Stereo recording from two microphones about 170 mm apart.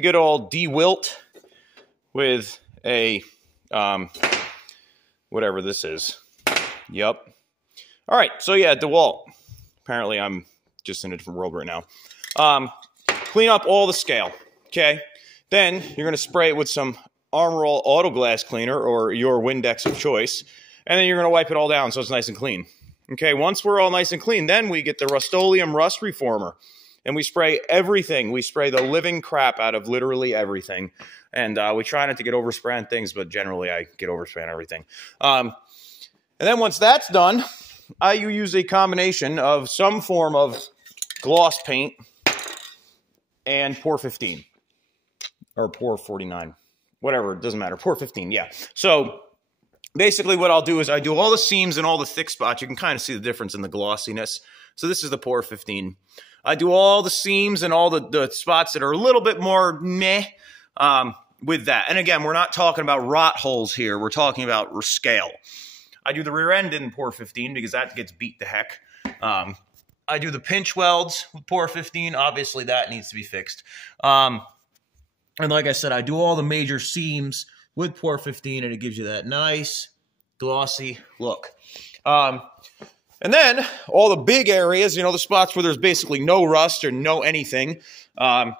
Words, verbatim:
Good old DeWalt with a, um, whatever this is. Yep. All right, so yeah, DeWalt. Apparently I'm just in a different world right now. Um, clean up all the scale, okay? Then you're going to spray it with some Armor All Auto Glass Cleaner or your Windex of choice, and then you're going to wipe it all down so it's nice and clean. Okay, once we're all nice and clean, then we get the Rust-Oleum Rust Reformer, and we spray everything. We spray the living crap out of literally everything, and uh, we try not to get overspray on things, but generally I get overspray on everything. Um, and then once that's done, I use a combination of some form of gloss paint and P O R fifteen, or P O R forty-nine, whatever, it doesn't matter, P O R fifteen, yeah. So basically what I'll do is I do all the seams and all the thick spots. You can kind of see the difference in the glossiness. So this is the P O R fifteen. I do all the seams and all the, the spots that are a little bit more meh um, with that. And again, we're not talking about rot holes here. We're talking about scale. I do the rear end in P O R fifteen because that gets beat to heck. Um, I do the pinch welds with P O R fifteen. Obviously, that needs to be fixed. Um, and like I said, I do all the major seams with P O R fifteen, and it gives you that nice, glossy look. Um, and then all the big areas, you know, the spots where there's basically no rust or no anything, um,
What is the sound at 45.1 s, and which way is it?
Tick-tock, 90° left.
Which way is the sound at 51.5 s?
Centre (ahead or behind).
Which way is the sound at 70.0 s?
10° left (ahead or behind).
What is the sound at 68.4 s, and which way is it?
Speech, 20° left (ahead or behind).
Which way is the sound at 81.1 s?
25° left (ahead or behind).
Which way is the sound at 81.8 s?
10° left (ahead or behind).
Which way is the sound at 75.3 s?
15° right (ahead or behind).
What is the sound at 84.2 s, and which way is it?
Speech, 5° right (ahead or behind).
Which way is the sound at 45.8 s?
45° left (ahead or behind).